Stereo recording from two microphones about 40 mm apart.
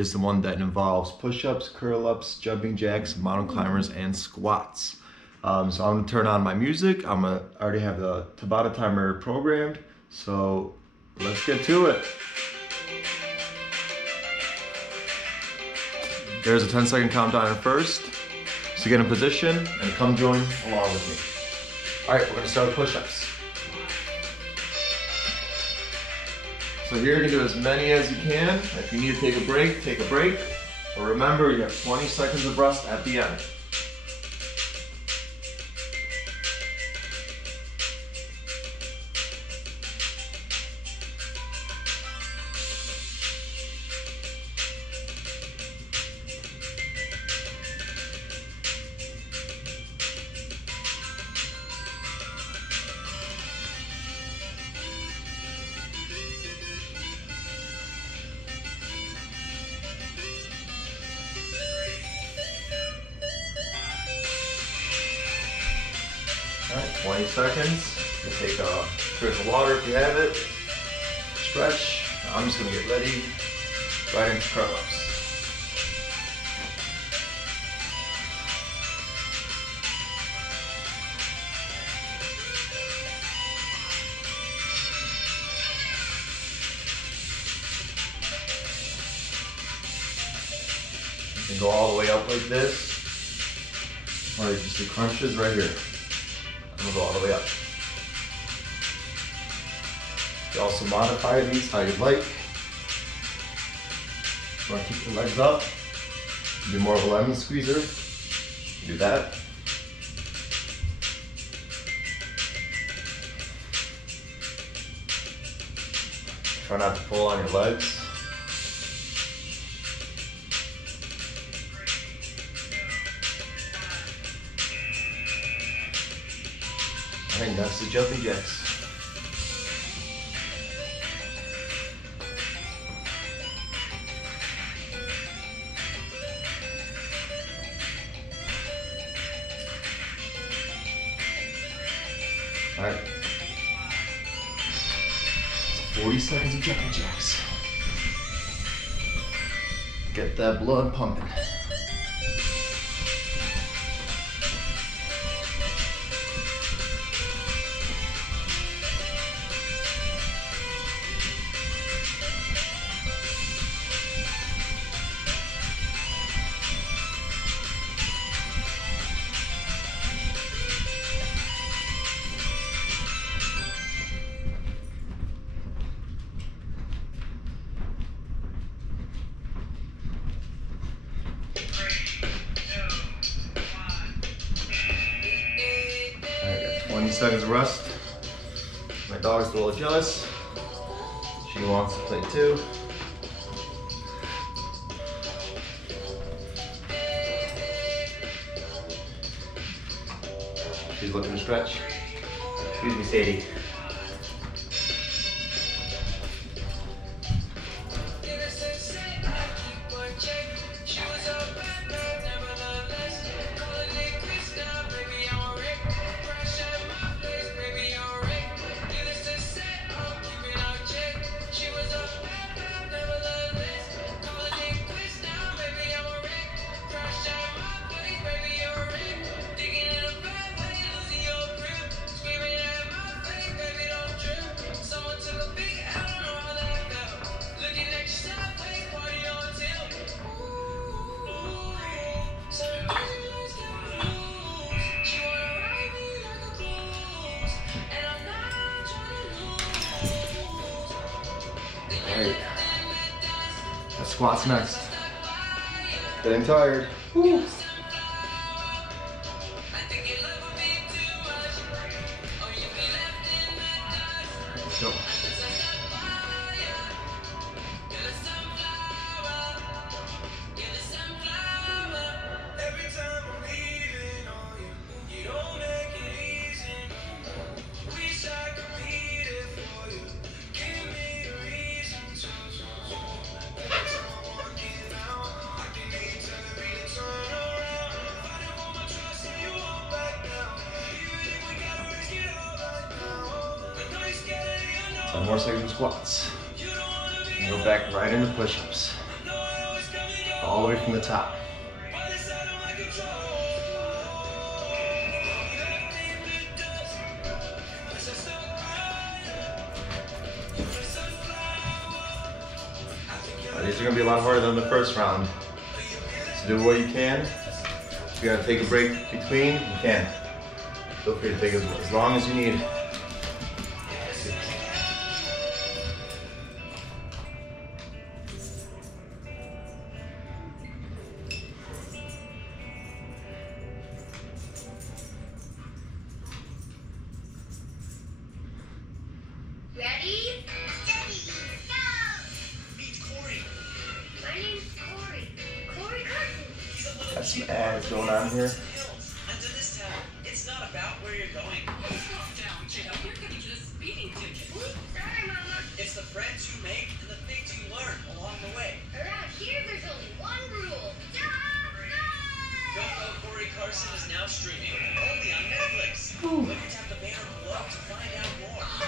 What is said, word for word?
is the one that involves push-ups, curl-ups, jumping jacks, mountain climbers, and squats. Um, so I'm gonna turn on my music. I'm gonna I already have the Tabata timer programmed, so let's get to it. There's a ten second countdown first. So get in position and come join along with me. All right, we're gonna start with push-ups. So here you can do as many as you can. If you need to take a break, take a break. But remember, you have twenty seconds of rest at the end. Alright, twenty seconds. You take a drink of water if you have it. Stretch. I'm just going to get ready right into curl-ups. You can go all the way up like this, or you just do crunches right here. I'm gonna go all the way up. You also modify these how you'd like. If you want to keep your legs up, do more of a lemon squeezer, do that. Try not to pull on your legs. And that's the jumping jacks. All right. forty seconds of jumping jacks. Get that blood pumping. twenty seconds rest. My dog's a little jealous. She wants to play too. She's looking to stretch. Excuse me, Sadie. Squats next. Getting tired. Woo. Let's go. ten more seconds of squats. And go back right into push-ups. All the way from the top. Now, these are going to be a lot harder than the first round. So do what you can. If you got to take a break between, you can. Feel free to take as, as long as you need. Ready? Steady, go! Meet Corey. My name's Corey. Corey Carson. Got some ads going on here. Under this town, it's not about where you're going. Calm down, Jill. You're gonna get a speeding ticket. Sorry, Mama. It's the friends you make and the things you learn along the way. Around here, there's only one rule. Stop! Don't Know Corey Carson is now streaming only on Netflix. Ooh. But you tap the banner below to find out more.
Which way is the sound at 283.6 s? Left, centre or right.
Right.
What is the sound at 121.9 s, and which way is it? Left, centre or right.
Music, right.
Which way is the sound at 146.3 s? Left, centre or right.
Right.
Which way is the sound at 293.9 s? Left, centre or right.
Right.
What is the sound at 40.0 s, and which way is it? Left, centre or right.
Music, right.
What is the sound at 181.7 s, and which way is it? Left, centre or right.
Music, right.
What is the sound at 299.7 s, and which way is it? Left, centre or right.
Music, right.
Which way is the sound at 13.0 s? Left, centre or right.
Right.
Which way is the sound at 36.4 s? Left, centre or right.
Right.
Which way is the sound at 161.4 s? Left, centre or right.
Right.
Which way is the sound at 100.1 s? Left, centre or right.
Right.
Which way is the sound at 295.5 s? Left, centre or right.
Right.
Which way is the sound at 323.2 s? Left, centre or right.
Right.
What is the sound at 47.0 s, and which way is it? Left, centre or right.
Music, right.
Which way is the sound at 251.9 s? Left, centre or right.
Right.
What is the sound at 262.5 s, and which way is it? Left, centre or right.
Music, right.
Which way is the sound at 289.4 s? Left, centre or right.
Right.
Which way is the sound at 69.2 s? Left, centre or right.
Right.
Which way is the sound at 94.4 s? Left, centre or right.
Right.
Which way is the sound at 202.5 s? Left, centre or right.
Right.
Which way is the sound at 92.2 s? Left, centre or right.
Right.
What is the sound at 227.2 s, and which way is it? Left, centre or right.
Music, right.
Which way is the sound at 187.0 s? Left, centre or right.
Right.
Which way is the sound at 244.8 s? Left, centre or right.
Right.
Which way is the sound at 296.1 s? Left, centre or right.
Centre.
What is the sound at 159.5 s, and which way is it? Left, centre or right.
Music, right.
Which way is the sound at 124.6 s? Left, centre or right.
Right.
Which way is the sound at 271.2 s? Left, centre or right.
Right.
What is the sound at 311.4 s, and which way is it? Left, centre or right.
Music, right.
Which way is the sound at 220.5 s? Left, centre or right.
Right.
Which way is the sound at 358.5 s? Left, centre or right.
Right.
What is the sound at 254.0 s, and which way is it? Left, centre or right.
Music, right.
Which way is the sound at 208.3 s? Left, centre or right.
Right.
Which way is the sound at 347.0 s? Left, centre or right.
Right.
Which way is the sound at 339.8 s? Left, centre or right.
Right.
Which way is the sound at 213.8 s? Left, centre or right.
Right.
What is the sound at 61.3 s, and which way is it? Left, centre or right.
Music, right.